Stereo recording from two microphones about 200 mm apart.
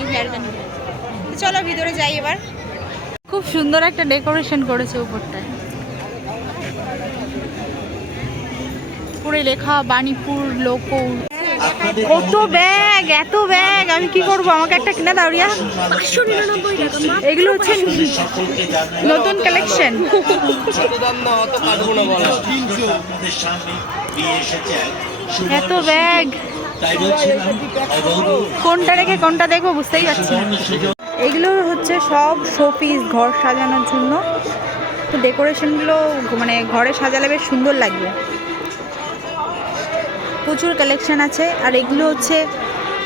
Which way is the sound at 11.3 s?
30° right (ahead or behind).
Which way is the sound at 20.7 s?
35° left (ahead or behind).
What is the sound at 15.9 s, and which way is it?
Speech, 65° right (ahead or behind).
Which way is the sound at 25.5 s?
5° right (ahead or behind).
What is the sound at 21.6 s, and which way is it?
Speech, 35° left (ahead or behind).